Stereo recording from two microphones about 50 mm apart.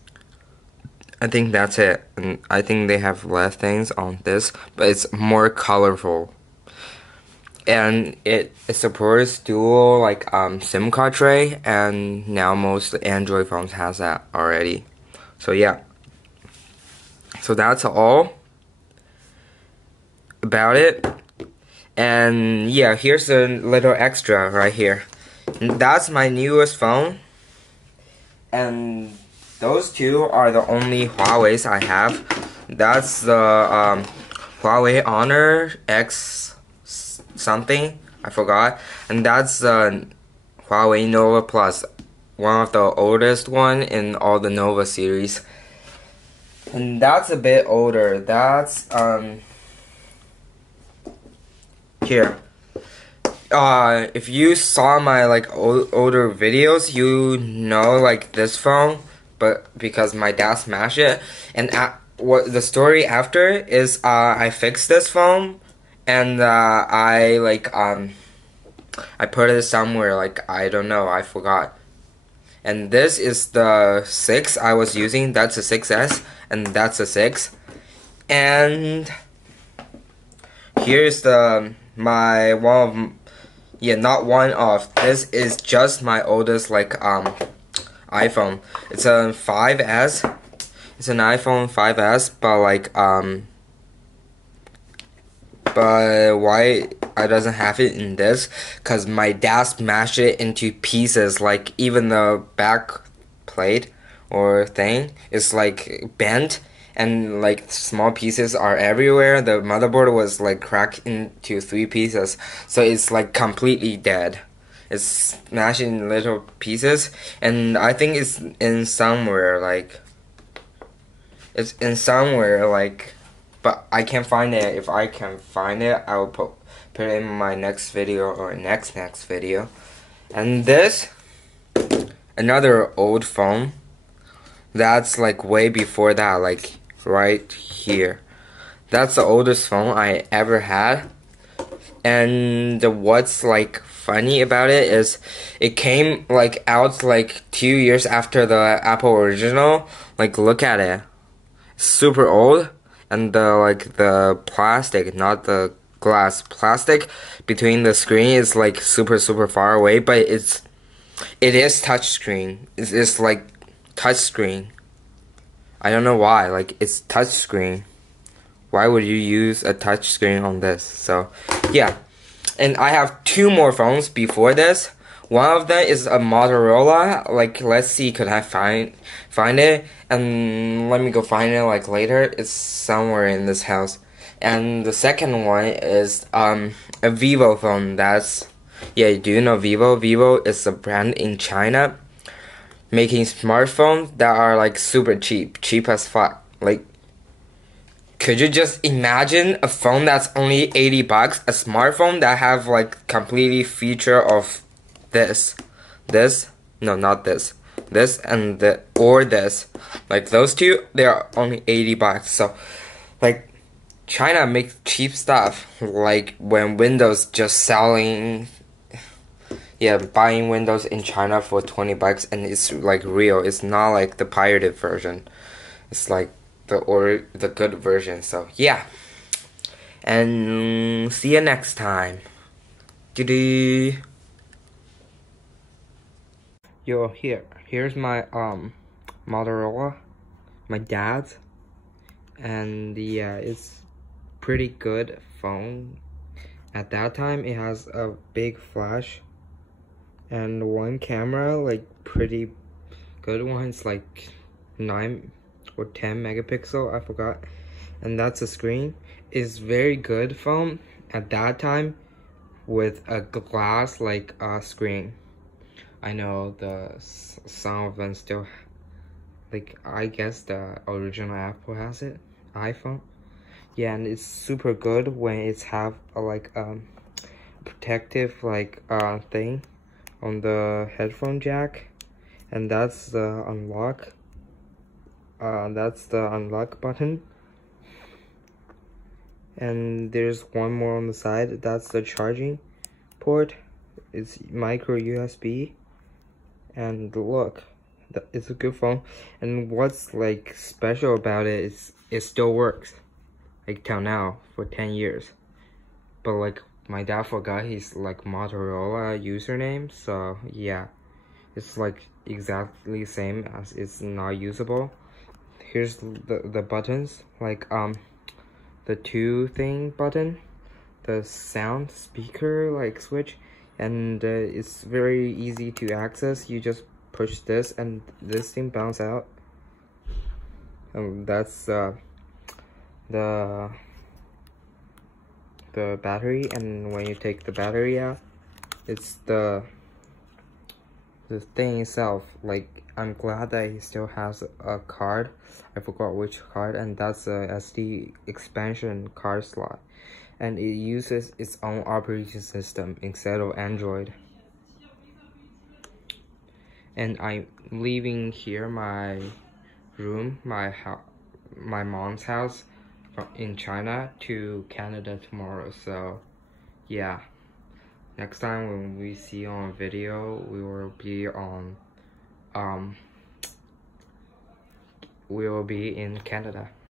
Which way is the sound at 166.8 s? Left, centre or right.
Right.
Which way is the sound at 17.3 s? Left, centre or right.
Centre.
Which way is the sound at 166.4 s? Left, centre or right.
Right.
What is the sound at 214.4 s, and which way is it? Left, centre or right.
Speech, centre.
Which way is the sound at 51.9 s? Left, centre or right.
Left.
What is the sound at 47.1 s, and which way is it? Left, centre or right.
Speech, left.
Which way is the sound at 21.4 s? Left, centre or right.
Centre.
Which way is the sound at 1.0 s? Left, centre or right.
Centre.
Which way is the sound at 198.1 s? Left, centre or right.
Centre.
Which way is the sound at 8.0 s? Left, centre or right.
Right.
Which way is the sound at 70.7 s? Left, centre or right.
Centre.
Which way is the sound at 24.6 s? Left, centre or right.
Centre.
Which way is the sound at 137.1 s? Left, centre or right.
Right.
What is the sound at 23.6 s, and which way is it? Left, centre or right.
Speech, right.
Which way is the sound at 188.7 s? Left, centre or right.
Centre.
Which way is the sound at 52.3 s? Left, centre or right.
Centre.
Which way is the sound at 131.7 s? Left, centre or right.
Centre.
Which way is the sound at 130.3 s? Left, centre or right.
Right.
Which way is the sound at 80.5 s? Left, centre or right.
Left.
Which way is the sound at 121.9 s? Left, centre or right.
Left.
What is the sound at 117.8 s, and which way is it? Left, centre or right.
Speech, centre.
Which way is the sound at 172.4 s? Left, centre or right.
Right.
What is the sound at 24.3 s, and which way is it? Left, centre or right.
Speech, right.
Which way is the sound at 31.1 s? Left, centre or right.
Centre.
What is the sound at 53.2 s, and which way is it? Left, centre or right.
Speech, centre.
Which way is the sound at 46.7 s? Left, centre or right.
Left.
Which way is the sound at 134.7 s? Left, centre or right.
Centre.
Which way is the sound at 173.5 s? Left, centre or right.
Centre.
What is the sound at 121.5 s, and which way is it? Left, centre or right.
Speech, centre.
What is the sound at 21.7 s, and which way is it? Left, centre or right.
Speech, right.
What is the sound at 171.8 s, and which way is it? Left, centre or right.
Speech, centre.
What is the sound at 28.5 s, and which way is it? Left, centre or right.
Speech, left.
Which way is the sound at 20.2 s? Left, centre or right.
Right.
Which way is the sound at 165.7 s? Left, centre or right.
Centre.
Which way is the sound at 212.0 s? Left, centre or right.
Centre.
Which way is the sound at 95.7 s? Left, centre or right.
Centre.